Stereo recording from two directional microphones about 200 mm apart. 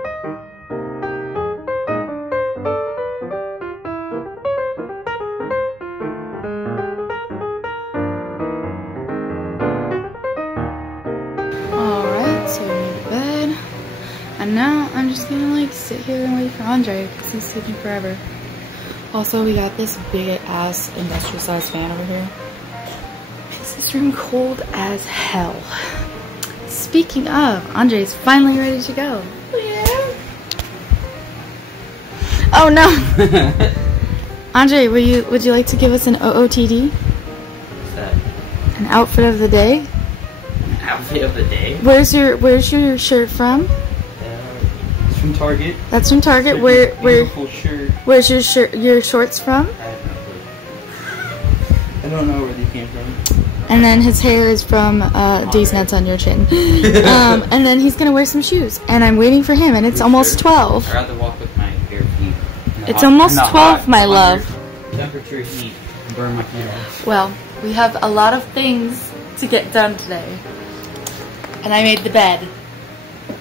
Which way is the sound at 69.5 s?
10° left (ahead or behind).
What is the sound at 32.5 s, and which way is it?
A woman's voice, centre (ahead or behind).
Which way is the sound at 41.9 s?
15° left (ahead or behind).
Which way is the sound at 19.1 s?
30° right (ahead or behind).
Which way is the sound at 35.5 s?
20° left (ahead or behind).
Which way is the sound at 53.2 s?
30° left (ahead or behind).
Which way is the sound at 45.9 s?
20° left (ahead or behind).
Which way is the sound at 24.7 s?
10° right (ahead or behind).